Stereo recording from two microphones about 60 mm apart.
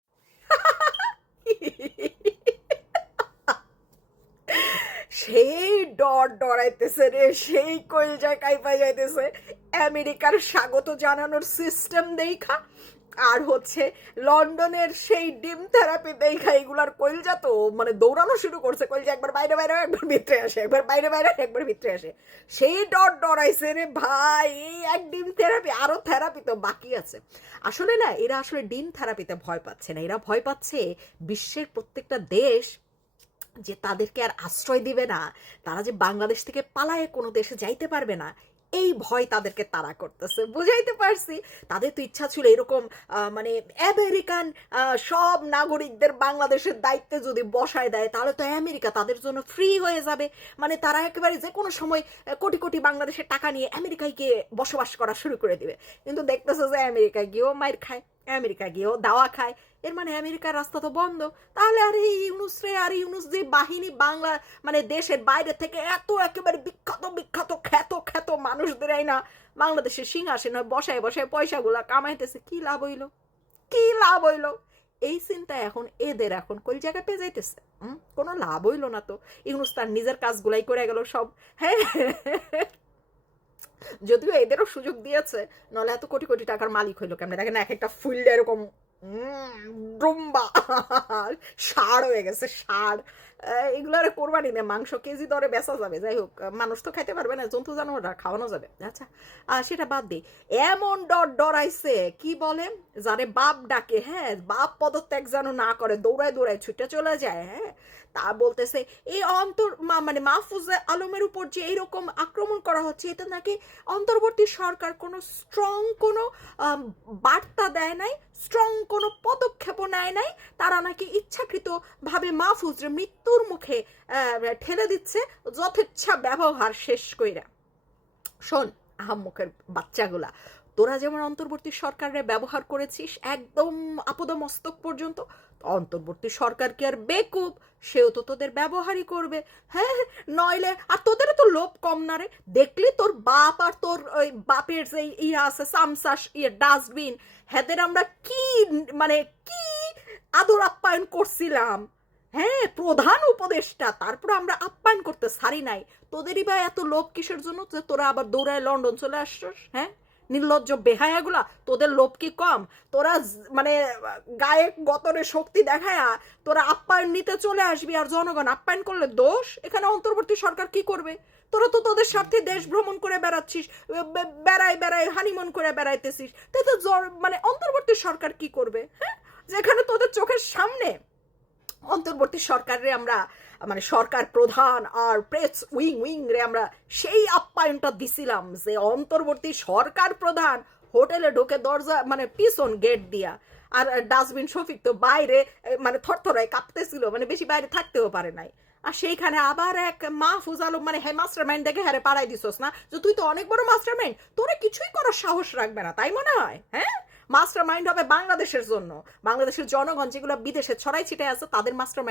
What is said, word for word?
সেই ডর ডরাইতেছে রে, সেই কলজায় কাইপা যাইতেছে আমেরিকার স্বাগত জানানোর সিস্টেম দেখা আর হচ্ছে লন্ডনের সেই ডিম থেরাপি দেখা এগুলার কলজা তো মানে দৌড়ানো শুরু করছে। কলজা একবার বাইরে বাইরে একবার ভিতরে আসে, একবার বাইরে বাইরে একবার ভিতরে আসে, সেই ডর ডরাইছে রে ভাই। এই এক ডিম থেরাপি, আরো থেরাপি তো বাকি আছে। আসলে না, এরা আসলে ডিম থেরাপিতে ভয় পাচ্ছে না, এরা ভয় পাচ্ছে বিশ্বের প্রত্যেকটা দেশ যে তাদেরকে আর আশ্রয় দিবে না, তারা যে বাংলাদেশ থেকে পালায়ে কোনো দেশে যাইতে পারবে না, এই ভয় তাদেরকে তাড়া করতেছে। বুঝাইতে পারছি? তাদের তো ইচ্ছা ছিল এরকম মানে আমেরিকান সব নাগরিকদের বাংলাদেশের দায়িত্বে যদি বসায় দেয় তাহলে তো আমেরিকা তাদের জন্য ফ্রি হয়ে যাবে, মানে তারা একেবারে যে কোনো সময় কোটি কোটি বাংলাদেশের টাকা নিয়ে আমেরিকায় গিয়ে বসবাস করা শুরু করে দিবে। কিন্তু দেখতেছে যে আমেরিকায় গিয়েও মাইর খায়, আমেরিকা গিয়েও দাওয়া খায়, এর মানে আমেরিকার রাস্তা তো বন্ধ। তাহলে আর এই ইউনুসরে আর ইউনুস যে বাহিনী বাংলা মানে দেশের বাইরে থেকে এত একেবারে বিখ্যাত বিখ্যাত খ্যাত খ্যাত মানুষদের না বাংলাদেশের সিংহাসনে বসায় বসায় পয়সাগুলা কামাইতেছে, কি লাভ হইল? কি লাভ হইল? এই চিন্তা এখন এদের এখন কোন জায়গায় পেয়ে যাইতেছে। হম কোনো লাভ হইল না তো, ইউনুস তার নিজের কাজগুলাই করে গেল সব। হ্যাঁ, যদিও এদেরও সুযোগ দিয়েছে, নাহলে এত কোটি কোটি টাকার মালিক হইলো কেমন? দেখেন এক একটা ফুল এরকম ডুম্বা সার হয়ে গেছে, সার। এগুলার কোরবানি নেই, মাংস কেজি দরে বেচা যাবে। যাই হোক, মানুষ তো খাইতে পারবে না, জন্তু জানোয়াররা খাওয়ানো যাবে। আচ্ছা, সেটা বাদ দিই। এমন ডর ডরাইছে, কি বলে, যারে বাপ ডাকে, হ্যাঁ বাপ পদত্যাগ যেন না করে, দৌড়ায় দৌড়ায় ছুটে চলে যায়। হ্যাঁ, তা বলতেছে এই অন্তর মানে মাহফুজ আলমের উপর যে এইরকম আক্রমণ করা হচ্ছে, এটা নাকি অন্তর্বর্তী সরকার কোনো স্ট্রং কোনো বার্তা দেয় নাই, স্ট্রং কোনো পদক্ষেপও নেয় নাই, তারা নাকি ইচ্ছাকৃত ভাবে মাহফুজের মৃত্যুর মুখে ঠেলে দিচ্ছে যথেচ্ছা ব্যবহার শেষ কইরা। শোন আহাম্মকের বাচ্চাগুলা, তোরা যেমন অন্তর্বর্তী সরকারের ব্যবহার করেছিস একদম আপদমস্তক পর্যন্ত, অন্তর্বর্তী সরকার কি আর বেকুব? সেও তো তোদের ব্যবহারই করবে। হ্যাঁ, নইলে আর তোদের তো লোভ কম না রে। দেখলি তোর বাপ আর তোর ওই বাপের যে ইয়ে আছে সামসাস ইয়ে ডাস্টবিন, হেদের আমরা কি মানে কি আদর আপ্যায়ন করছিলাম। হ্যাঁ, প্রধান উপদেষ্টা, তারপর আমরা আপ্যায়ন করতে সারি নাই। তোদেরই বা এত লোভ কিসের জন্য যে তোরা আবার দৌড়ায় লন্ডন চলে আসছিস? হ্যাঁ, নির্লজ্জ বেহায়াগুলা, তোদের লোভ কি কম? তোরা মানে গায়ে গতরে শক্তি দেখায়া তোরা আপ্যায়ন নিতে চলে আসবি, আর জনগণ আপ্যায়ন করলে দোষ। এখানে অন্তর্বর্তী সরকার কি করবে? তোরা তো তোদের স্বার্থে দেশ ভ্রমণ করে বেড়াচ্ছিস, বেড়াই বেড়াই হানিমুন করে বেড়াইতেছিস, তাই তো মানে অন্তর্বর্তী সরকার কি করবে? হ্যাঁ, যেখানে তোদের চোখের সামনে অন্তর্বর্তী সরকারে আমরা মানে সরকার প্রধান আর প্রেস উইং উইং রে আমরা সেই আপ্যায়নটা দিছিলাম যে অন্তর্বর্তী সরকার প্রধান হোটেলে ঢোকে দরজা মানে পিছন গেট দিয়া, আর ডাস্টবিন শফিক তো বাইরে মানে থরথরায় কাঁপতেছিল, মানে বেশি বাইরে থাকতেও পারে নাই। আর সেইখানে আবার এক মাহফুজ আলম মানে হ্যাঁ মাস্টার মাইন্ড দেখে হারে পাড়াই দিছস না যে তুই তো অনেক বড় মাস্টার মাইন্ড, তোরা কিছুই করার সাহস রাখবে না, তাই মনে হয়? হ্যাঁ, মাস্টার মাইন্ড হবে বাংলাদেশের জন্য, বাংলাদেশের জনগণ যেগুলো বিদেশে ছড়াই ছিটাই আছে তাদের মাস্টার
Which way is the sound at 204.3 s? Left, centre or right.
Left.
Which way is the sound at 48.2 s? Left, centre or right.
Left.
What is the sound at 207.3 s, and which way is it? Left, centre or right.
A woman's voice, left.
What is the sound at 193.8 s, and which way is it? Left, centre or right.
A woman's voice, left.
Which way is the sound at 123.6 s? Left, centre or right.
Left.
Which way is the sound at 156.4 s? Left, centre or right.
Left.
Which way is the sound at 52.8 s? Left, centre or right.
Left.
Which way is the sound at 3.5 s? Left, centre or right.
Left.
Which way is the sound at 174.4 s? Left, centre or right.
Left.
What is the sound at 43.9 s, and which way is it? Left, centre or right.
Speech, left.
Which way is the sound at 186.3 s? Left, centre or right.
Left.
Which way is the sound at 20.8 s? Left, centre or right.
Left.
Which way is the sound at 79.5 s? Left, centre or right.
Left.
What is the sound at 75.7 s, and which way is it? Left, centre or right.
A child's voice, left.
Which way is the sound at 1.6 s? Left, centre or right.
Left.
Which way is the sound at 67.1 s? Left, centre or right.
Left.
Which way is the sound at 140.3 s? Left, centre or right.
Left.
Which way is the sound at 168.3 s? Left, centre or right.
Left.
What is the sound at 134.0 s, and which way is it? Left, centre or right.
A woman's voice, left.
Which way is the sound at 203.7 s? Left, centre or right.
Left.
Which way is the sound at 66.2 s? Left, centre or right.
Left.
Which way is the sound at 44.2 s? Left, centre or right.
Left.